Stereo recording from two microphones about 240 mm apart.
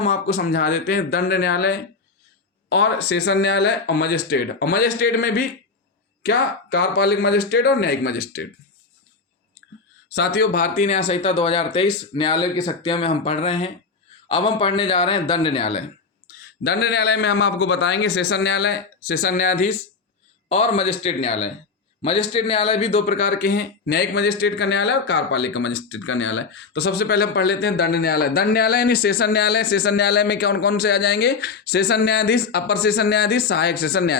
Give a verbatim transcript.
हम आपको समझा देते हैं। दंड न्यायालय और सेशन न्यायालय और मजिस्ट्रेट, और मजिस्ट्रेट में भी क्या, कार्यपालिक मजिस्ट्रेट और न्यायिक मजिस्ट्रेट। साथियों, भारतीय न्याय संहिता दो हज़ार तेईस न्यायालय की शक्तियों में हम पढ़ रहे हैं। अब हम पढ़ने जा रहे हैं दंड न्यायालय। दंड न्यायालय में हम आपको बताएंगे सेशन न्यायालय, सेशन न्यायाधीश और मजिस्ट्रेट न्यायालय। मजिस्ट्रेट न्यायालय भी दो प्रकार के हैं, न्यायिक मजिस्ट्रेट का न्यायालय और कार्यपालिक मजिस्ट्रेट का न्यायालय। तो सबसे पहले हम पढ़ लेते हैं दंड न्यायालय। दंड न्यायालय यानी सेशन न्यायालय। सेशन न्यायालय में कौन कौन से आ जाएंगे, सेशन न्यायाधीश, अपर सेशन न्यायाधीश, सहायक सेशन न्यायाधीश।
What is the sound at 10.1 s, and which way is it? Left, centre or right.
Speech, left.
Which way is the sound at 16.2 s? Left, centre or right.
Left.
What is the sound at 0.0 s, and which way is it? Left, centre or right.
Speech, left.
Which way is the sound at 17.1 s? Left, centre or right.
Left.